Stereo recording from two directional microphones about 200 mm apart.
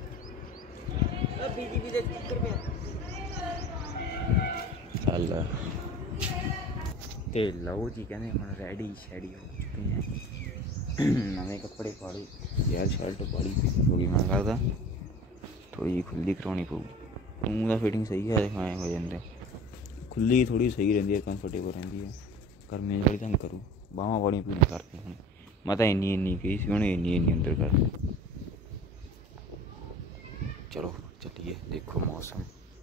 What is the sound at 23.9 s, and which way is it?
Speech, 35° left (ahead or behind).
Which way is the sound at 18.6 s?
Centre (ahead or behind).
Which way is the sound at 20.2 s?
40° left (ahead or behind).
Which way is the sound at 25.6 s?
15° left (ahead or behind).